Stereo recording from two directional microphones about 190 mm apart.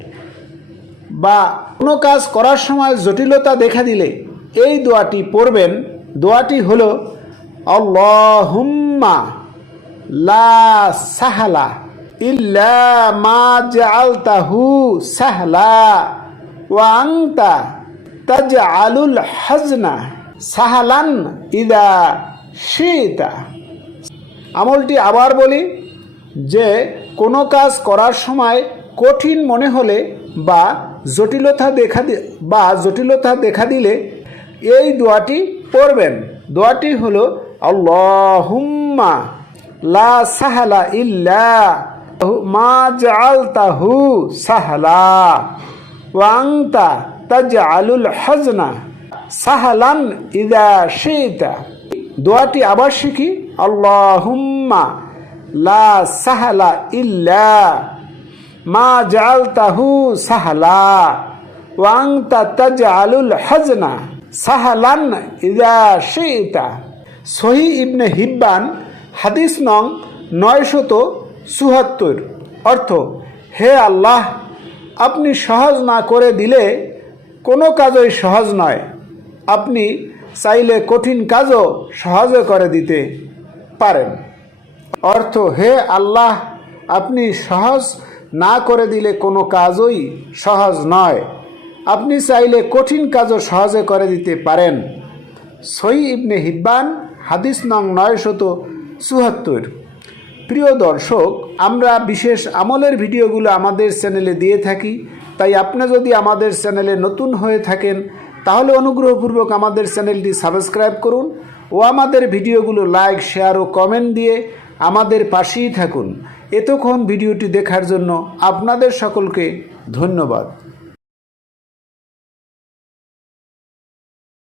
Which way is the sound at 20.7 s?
20° left (ahead or behind).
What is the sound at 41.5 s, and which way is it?
A man's voice, 15° left (ahead or behind).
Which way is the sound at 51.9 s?
Centre (ahead or behind).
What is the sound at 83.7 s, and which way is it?
A man's voice, 15° left (ahead or behind).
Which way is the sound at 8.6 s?
10° left (ahead or behind).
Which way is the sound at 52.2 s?
15° left (ahead or behind).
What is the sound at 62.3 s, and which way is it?
A woman's voice, 15° left (ahead or behind).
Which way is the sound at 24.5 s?
15° left (ahead or behind).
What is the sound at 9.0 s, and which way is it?
A woman's voice, 25° left (ahead or behind).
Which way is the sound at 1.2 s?
25° left (ahead or behind).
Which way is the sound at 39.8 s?
15° left (ahead or behind).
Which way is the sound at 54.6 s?
15° left (ahead or behind).